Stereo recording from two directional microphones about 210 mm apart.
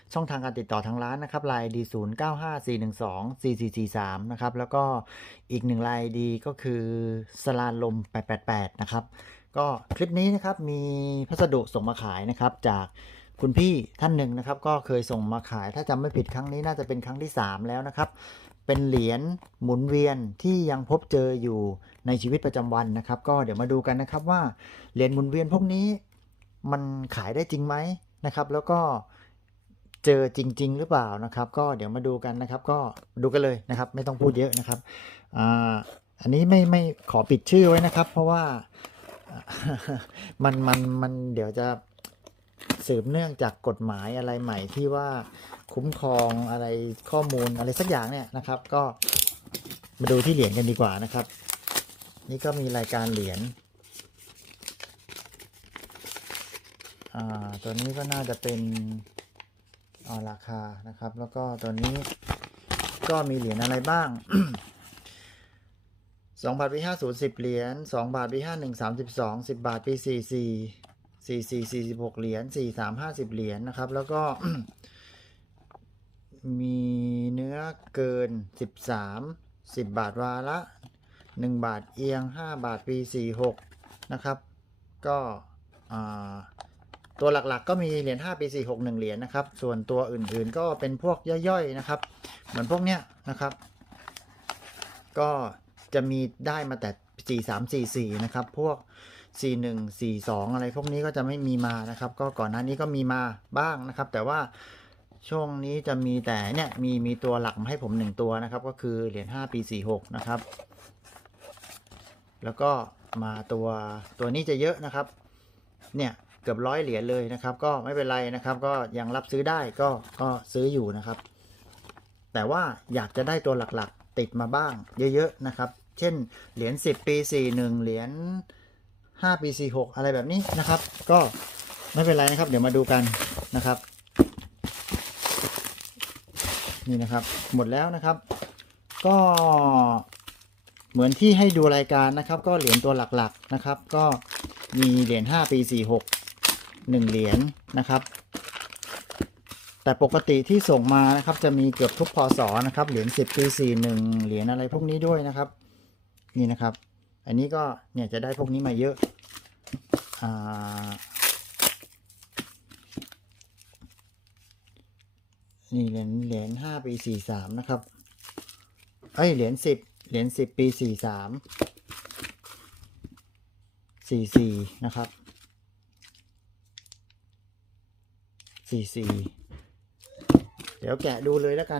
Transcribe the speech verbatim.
ช่องทางการติดต่อทางร้านนะครับไลน์ ดี ศูนย์ เก้า ห้า สี่ หนึ่ง สอง สี่ สี่ สี่ สามนะครับแล้วก็อีกหนึ่งไลน์ดีก็คือสลาลมแปดแปดแปดนะครับก็คลิปนี้นะครับมีพัสดุส่งมาขายนะครับจากคุณพี่ท่านหนึ่งนะครับก็เคยส่งมาขายถ้าจำไม่ผิดครั้งนี้น่าจะเป็นครั้งที่สามแล้วนะครับเป็นเหรียญหมุนเวียนที่ยังพบเจออยู่ในชีวิตประจำวันนะครับก็เดี๋ยวมาดูกันนะครับว่าเหรียญหมุนเวียนพวกนี้มันขายได้จริงไหมนะครับแล้วก็เจอจริงๆหรือเปล่านะครับก็เดี๋ยวมาดูกันนะครับก็ดูกันเลยนะครับไม่ต้องพูดเยอะนะครับอ่าอันนี้ไม่ไม่ขอปิดชื่อไว้นะครับเพราะว่ามันมันมันเดี๋ยวจะสืบเนื่องจากกฎหมายอะไรใหม่ที่ว่าคุ้มครองอะไรข้อมูลอะไรสักอย่างเนี่ยนะครับก็มาดูที่เหรียญกันดีกว่านะครับนี่ก็มีรายการเหรียญอ่าตัวนี้ก็น่าจะเป็นอ๋อราคานะครับแล้วก็ตัวนี้ก็มีเหรียญอะไรบ้าง สองบาทปีห้าสิบ สิบเหรียญสองบาทปีห้าสิบเอ็ด สามสิบสอง สิบบาทปีสี่สิบสี่ สี่สิบสี่ สี่สิบหกเหรียญสี่สิบสาม ห้าสิบเหรียญนะครับแล้วก็ มีเนื้อเกินสิบสาม สิบบาทวาระหนึ่งบาทเอียงห้าบาทปีสี่สิบหกนะครับก็อ่าตัวหลักๆก็มีเหรียญห้าปีสี่สิบหกหนึ่งเหรียญนะครับส่วนตัวอื่นๆก็เป็นพวกย่อยๆนะครับเหมือนพวกเนี้ยนะครับก็จะมีได้มาแต่สี่สาม สี่สี่นะครับพวกสี่หนึ่ง สี่สองอะไรพวกนี้ก็จะไม่มีมานะครับก็ก่อนหน้านี้ก็มีมาบ้างนะครับแต่ว่าช่วงนี้จะมีแต่เนี่ยมีมีตัวหลักมาให้ผมหนึ่งตัวนะครับก็คือเหรียญห้าปีสี่สิบหกนะครับแล้วก็มาตัวตัวนี้จะเยอะนะครับเนี่ยเกือบร้อยเหรียญเลยนะครับก็ไม่เป็นไรนะครับก็ยังรับซื้อได้ก็ก็ซื้ออยู่นะครับแต่ว่าอยากจะได้ตัวหลักๆติดมาบ้างเยอะๆนะครับเช่นเหรียญสิบปีสี่สิบเอ็ดเหรียญห้าปีสี่สิบหกอะไรแบบนี้นะครับก็ไม่เป็นไรนะครับเดี๋ยวมาดูกันนะครับนี่นะครับหมดแล้วนะครับก็เหมือนที่ให้ดูรายการนะครับก็เหรียญตัวหลักๆนะครับก็มีเหรียญห้าปีสี่สิบหกหนึ่งเหรียญนะครับแต่ปกติที่ส่งมานะครับจะมีเกือบทุกพศนะครับเหรียญสิบปีสี่สิบเอ็ดเหรียญอะไรพวกนี้ด้วยนะครับนี่นะครับอันนี้ก็เนี่ยจะได้พวกนี้มาเยอะอ่านี่เหรียญเหรียญห้าปีสี่สิบสามนะครับเอ้ยเหรียญสิบเหรียญสิบปีสี่สิบสาม สี่สิบสี่นะครับสี่สิบสี่เดี๋ยวแกะดูเลยแล้วกัน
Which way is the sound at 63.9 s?
10° left (ahead or behind).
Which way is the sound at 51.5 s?
20° left (ahead or behind).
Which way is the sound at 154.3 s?
30° left (ahead or behind).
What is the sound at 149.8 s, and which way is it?
Speech, 30° left (ahead or behind).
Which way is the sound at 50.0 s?
30° left (ahead or behind).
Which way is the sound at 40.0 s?
25° right (ahead or behind).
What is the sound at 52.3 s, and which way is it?
Speech, 15° left (ahead or behind).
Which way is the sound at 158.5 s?
30° left (ahead or behind).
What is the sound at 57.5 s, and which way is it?
Speech, 20° left (ahead or behind).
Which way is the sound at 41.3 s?
20° left (ahead or behind).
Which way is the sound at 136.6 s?
25° left (ahead or behind).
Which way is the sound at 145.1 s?
30° left (ahead or behind).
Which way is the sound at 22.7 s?
30° left (ahead or behind).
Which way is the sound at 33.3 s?
5° right (ahead or behind).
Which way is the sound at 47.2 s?
Centre (ahead or behind).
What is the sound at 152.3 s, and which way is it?
Speech, centre (ahead or behind).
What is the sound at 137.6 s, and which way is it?
Speech, 30° left (ahead or behind).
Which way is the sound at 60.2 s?
15° left (ahead or behind).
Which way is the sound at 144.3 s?
10° left (ahead or behind).